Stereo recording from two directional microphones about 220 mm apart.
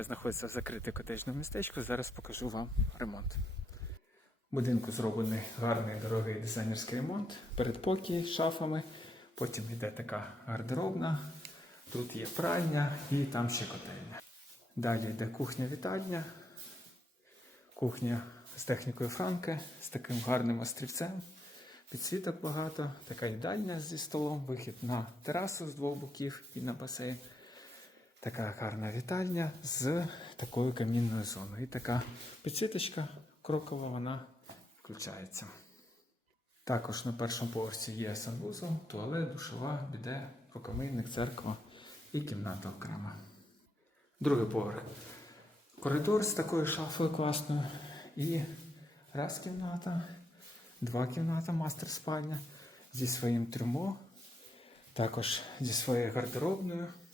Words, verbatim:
Знаходиться в закрите котеджне містечко, зараз покажу вам ремонт. Будинку зроблений гарний, дорогий дизайнерський ремонт. Передпокій з шафами, потім йде така гардеробна, тут є пральня і там ще котельня. Далі йде кухня-вітальня, кухня з технікою Франке, з таким гарним острівцем, підсвіток багато, така їдальня зі столом, вихід на терасу з двох боків і на басейн. Така гарна вітальня з такою камінною зоною. І така підсвіточка крокова, вона включається. Також на першому поверсі є санвузол, туалет, душова, біде, рукомийник, церква і кімната окрема. Другий поверх. Коридор з такою шафою класною. І раз кімната, два кімната, мастер-спальня зі своїм трюмо, також зі своєю гардеробною.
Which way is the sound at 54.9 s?
25° left (ahead or behind).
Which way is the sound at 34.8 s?
15° left (ahead or behind).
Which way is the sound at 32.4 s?
25° left (ahead or behind).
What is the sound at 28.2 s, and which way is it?
Speech, 10° left (ahead or behind).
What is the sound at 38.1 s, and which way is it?
Speech, 15° left (ahead or behind).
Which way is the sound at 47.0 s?
25° left (ahead or behind).